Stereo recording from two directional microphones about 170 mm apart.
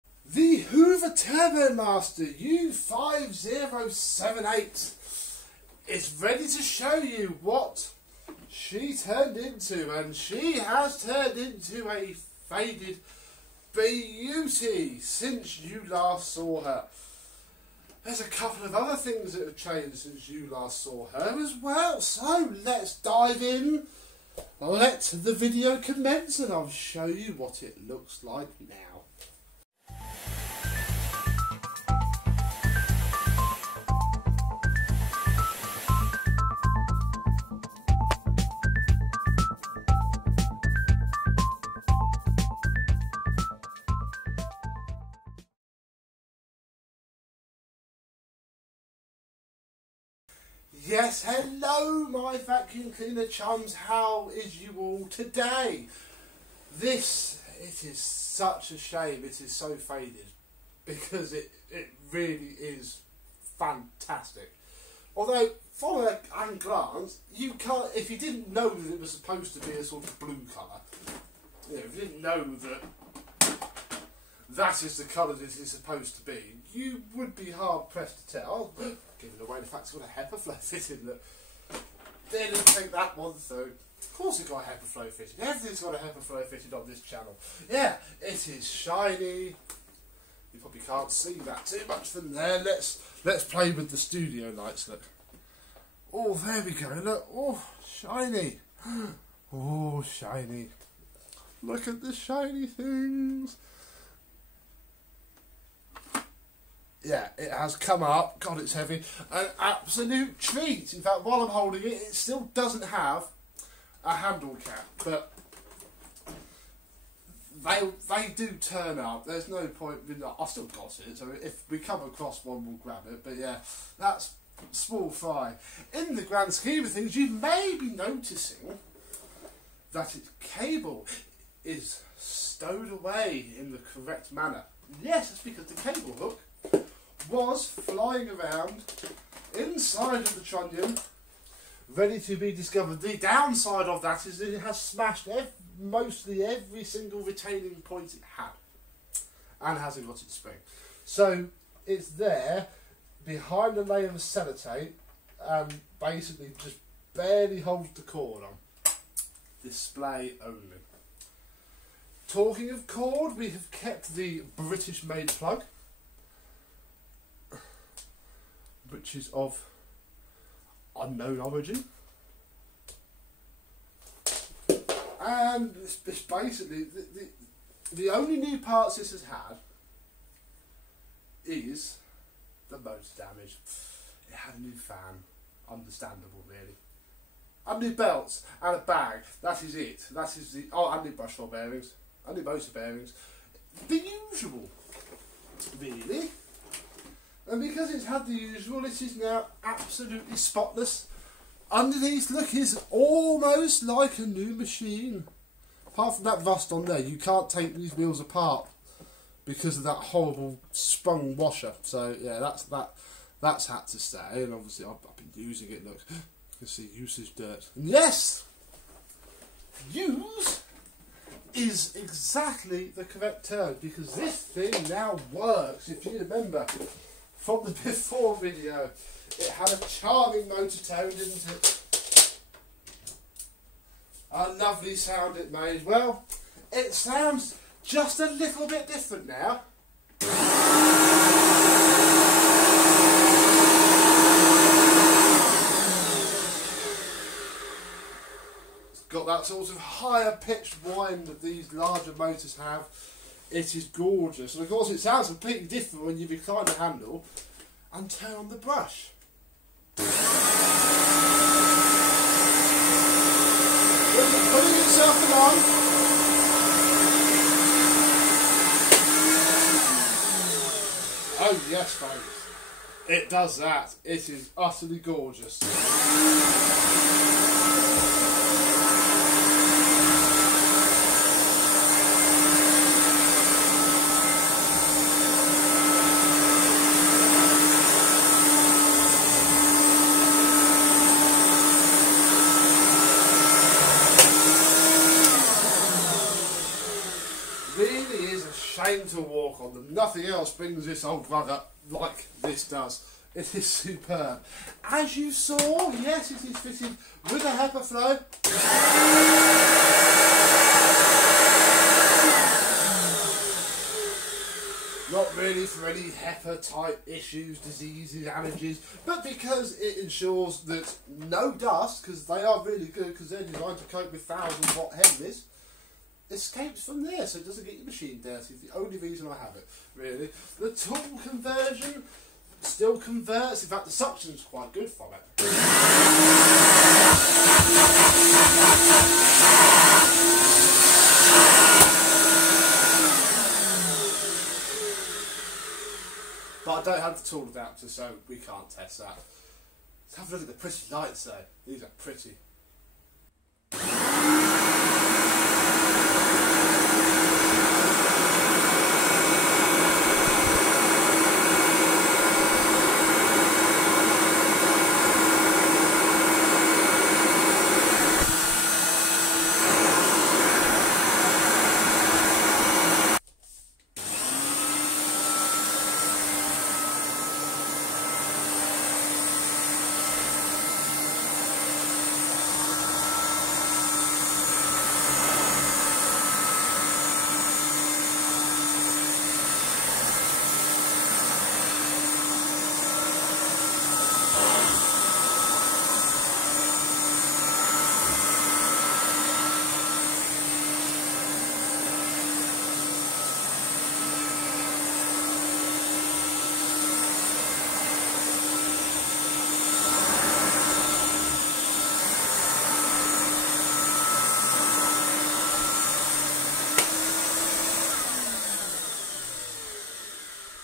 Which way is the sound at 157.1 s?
5° right (ahead or behind).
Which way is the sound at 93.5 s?
5° left (ahead or behind).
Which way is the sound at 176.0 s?
10° left (ahead or behind).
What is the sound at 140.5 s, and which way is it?
Speech, centre (ahead or behind).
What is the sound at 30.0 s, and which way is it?
Music, centre (ahead or behind).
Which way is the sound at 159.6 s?
10° left (ahead or behind).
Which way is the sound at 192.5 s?
15° left (ahead or behind).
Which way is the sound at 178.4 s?
5° left (ahead or behind).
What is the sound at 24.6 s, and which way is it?
Speech, 40° right (ahead or behind).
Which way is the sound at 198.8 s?
5° right (ahead or behind).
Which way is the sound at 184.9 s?
10° left (ahead or behind).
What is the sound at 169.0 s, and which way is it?
A man's voice, 5° left (ahead or behind).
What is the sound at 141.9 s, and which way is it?
Speech, centre (ahead or behind).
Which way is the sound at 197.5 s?
10° left (ahead or behind).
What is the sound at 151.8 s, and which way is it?
Speech, 5° right (ahead or behind).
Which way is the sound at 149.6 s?
Centre (ahead or behind).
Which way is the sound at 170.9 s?
10° left (ahead or behind).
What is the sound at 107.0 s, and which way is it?
Speech, 5° right (ahead or behind).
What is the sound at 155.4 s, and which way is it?
Speech, 10° right (ahead or behind).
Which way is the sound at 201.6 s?
15° left (ahead or behind).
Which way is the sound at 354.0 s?
Centre (ahead or behind).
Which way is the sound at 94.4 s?
Centre (ahead or behind).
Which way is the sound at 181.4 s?
10° left (ahead or behind).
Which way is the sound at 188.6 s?
10° left (ahead or behind).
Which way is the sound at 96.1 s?
10° left (ahead or behind).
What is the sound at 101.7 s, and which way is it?
Speech, 5° right (ahead or behind).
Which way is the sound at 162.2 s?
Centre (ahead or behind).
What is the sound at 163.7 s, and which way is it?
Speech, centre (ahead or behind).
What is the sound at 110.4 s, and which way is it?
Speech, 10° left (ahead or behind).